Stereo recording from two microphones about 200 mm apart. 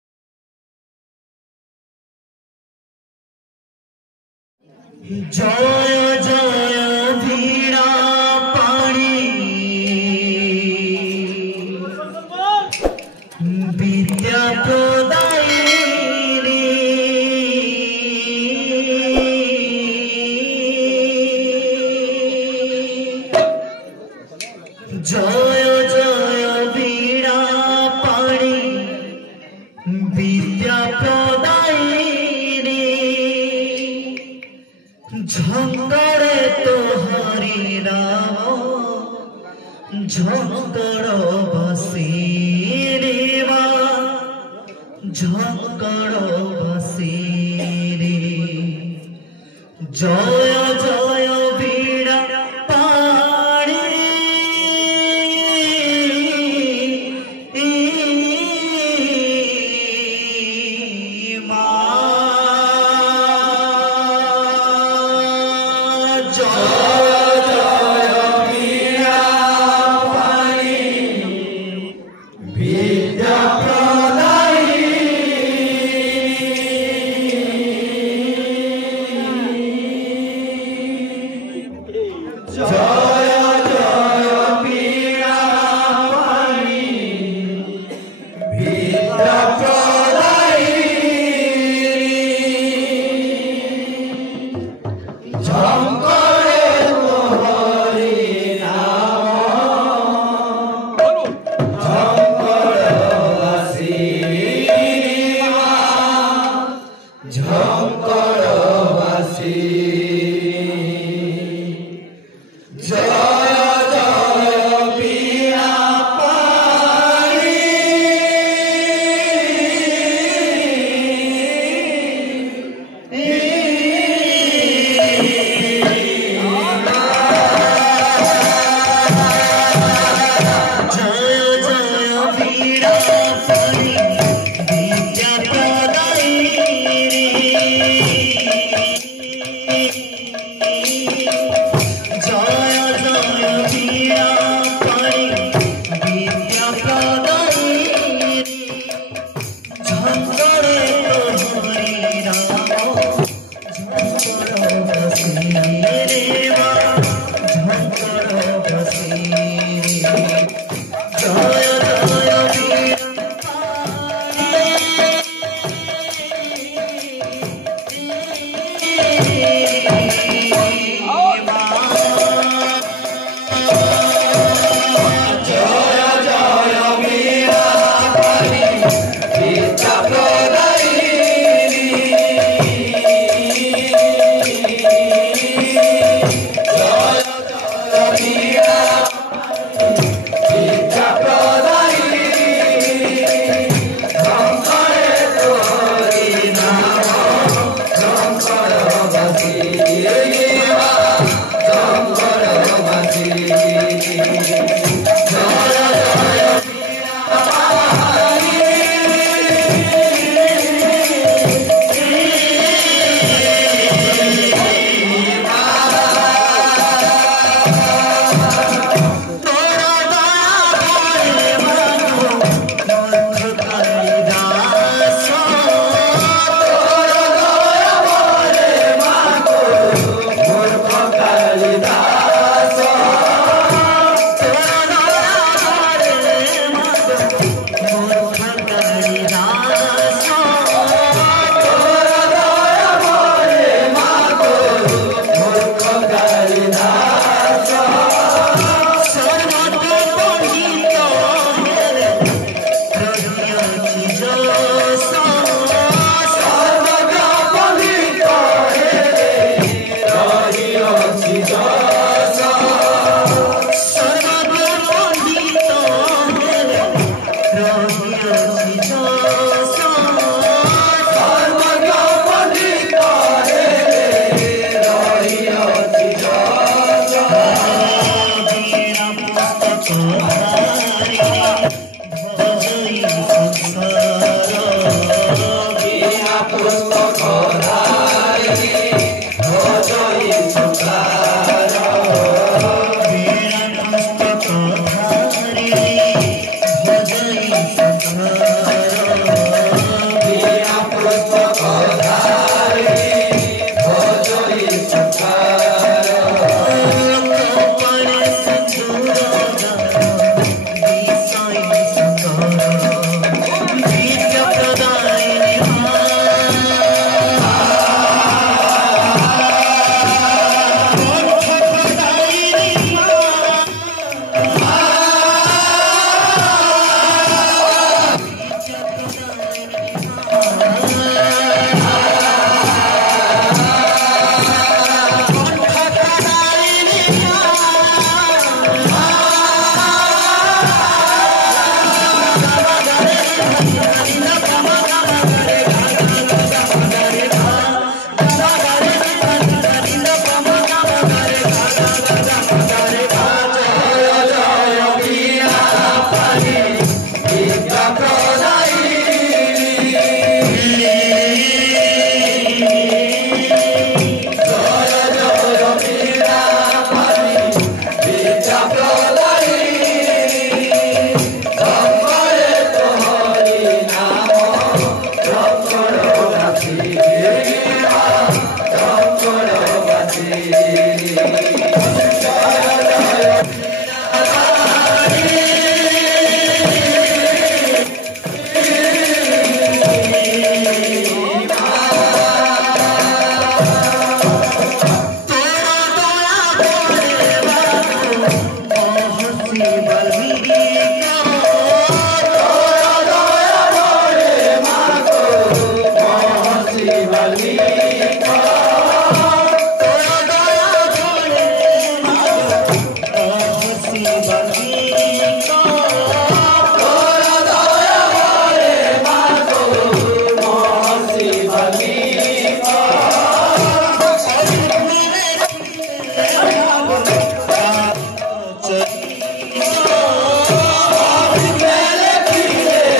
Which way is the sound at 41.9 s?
70° right (ahead or behind).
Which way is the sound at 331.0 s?
50° right (ahead or behind).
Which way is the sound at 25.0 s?
70° right (ahead or behind).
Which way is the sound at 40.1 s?
65° right (ahead or behind).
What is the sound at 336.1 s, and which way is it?
Music, 70° right (ahead or behind).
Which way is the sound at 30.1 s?
70° right (ahead or behind).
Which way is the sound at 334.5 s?
65° right (ahead or behind).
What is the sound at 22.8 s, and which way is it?
Music, 70° right (ahead or behind).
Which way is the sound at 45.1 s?
65° right (ahead or behind).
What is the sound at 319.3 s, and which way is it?
Music, 40° right (ahead or behind).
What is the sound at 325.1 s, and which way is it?
Music, 40° right (ahead or behind).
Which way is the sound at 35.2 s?
65° right (ahead or behind).